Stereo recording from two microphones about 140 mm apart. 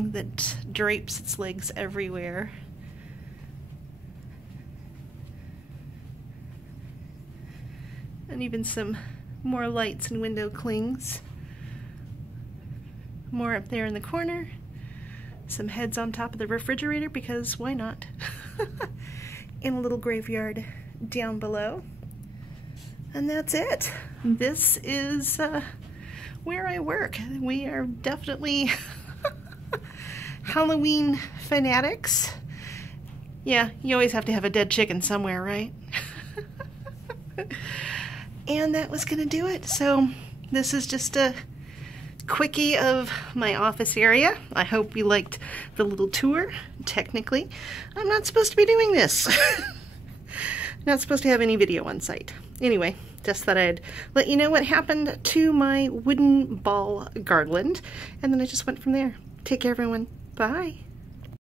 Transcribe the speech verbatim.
that drapes its legs everywhere. And even some more lights and window clings. More up there in the corner. Some heads on top of the refrigerator, because why not? And a little graveyard down below. And that's it. This is uh, where I work. We are definitely Halloween fanatics. Yeah, you always have to have a dead chicken somewhere, right? And that was gonna do it. So this is just a quickie of my office area. I hope you liked the little tour. Technically, I'm not supposed to be doing this. Not supposed to have any video on site. Anyway, just thought I'd let you know what happened to my wooden ball garland, and then I just went from there. Take care, everyone. Bye.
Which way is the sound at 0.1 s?
5° left (ahead or behind).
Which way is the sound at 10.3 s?
25° left (ahead or behind).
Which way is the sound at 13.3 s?
Centre (ahead or behind).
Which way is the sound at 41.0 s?
Centre (ahead or behind).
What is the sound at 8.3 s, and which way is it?
A woman's voice, 10° left (ahead or behind).